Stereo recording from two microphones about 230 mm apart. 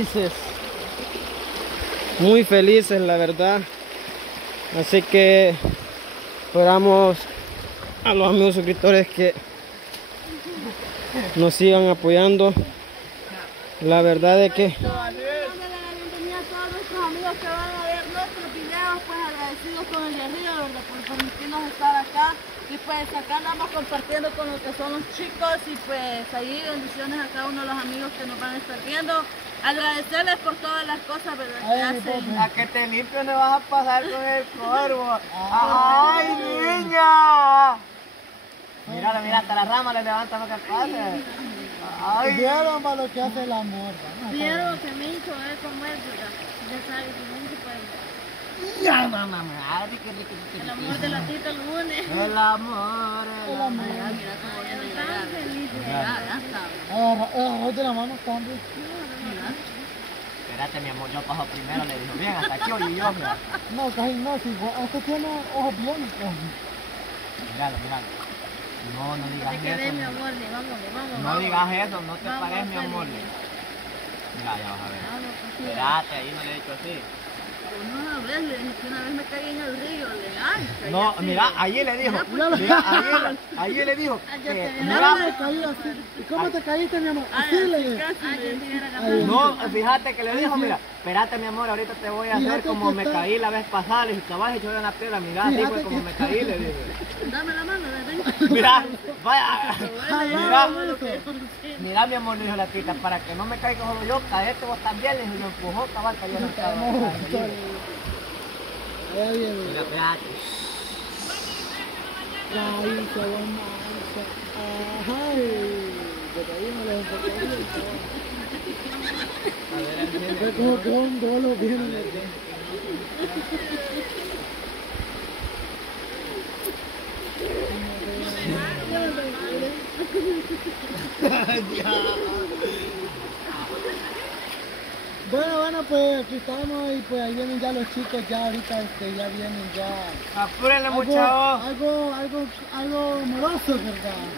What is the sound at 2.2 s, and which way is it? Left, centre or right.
Speech, right.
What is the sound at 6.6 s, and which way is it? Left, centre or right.
Speech, centre.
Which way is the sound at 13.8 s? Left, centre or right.
Right.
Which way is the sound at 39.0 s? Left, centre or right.
Centre.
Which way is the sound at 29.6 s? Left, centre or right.
Centre.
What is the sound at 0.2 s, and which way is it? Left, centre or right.
Speech, centre.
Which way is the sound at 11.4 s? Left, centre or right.
Right.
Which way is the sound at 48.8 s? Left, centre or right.
Centre.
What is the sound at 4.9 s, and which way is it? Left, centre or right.
Speech, right.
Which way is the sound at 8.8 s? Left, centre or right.
Right.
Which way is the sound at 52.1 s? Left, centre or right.
Centre.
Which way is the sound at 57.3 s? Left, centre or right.
Centre.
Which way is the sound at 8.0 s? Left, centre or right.
Right.